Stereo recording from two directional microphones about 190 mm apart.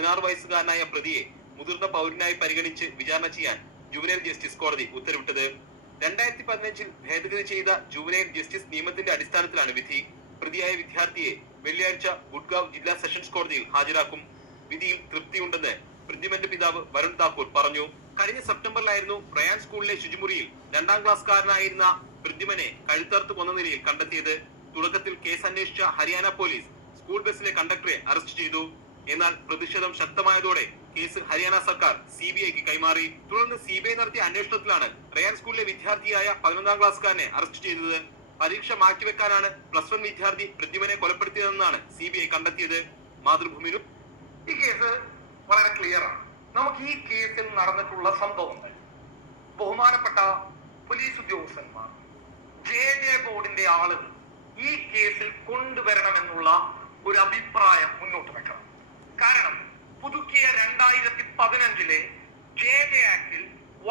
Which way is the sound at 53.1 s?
30° right (ahead or behind).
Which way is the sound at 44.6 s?
30° right (ahead or behind).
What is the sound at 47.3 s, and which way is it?
Speech, 30° right (ahead or behind).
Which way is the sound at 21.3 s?
30° right (ahead or behind).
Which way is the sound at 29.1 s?
30° right (ahead or behind).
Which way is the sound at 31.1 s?
30° right (ahead or behind).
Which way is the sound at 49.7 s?
30° right (ahead or behind).